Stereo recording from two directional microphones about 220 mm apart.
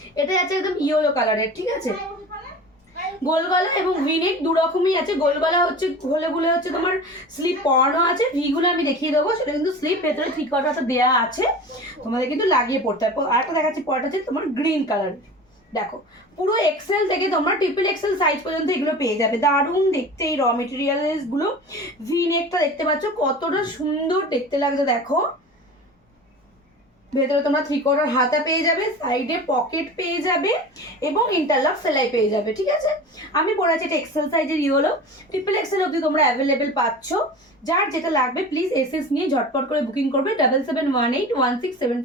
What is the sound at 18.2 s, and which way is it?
A woman's voice, 15° left (ahead or behind).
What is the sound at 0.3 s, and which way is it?
A woman's voice, 15° left (ahead or behind).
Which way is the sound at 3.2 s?
20° left (ahead or behind).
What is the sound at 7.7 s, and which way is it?
A woman's voice, 20° left (ahead or behind).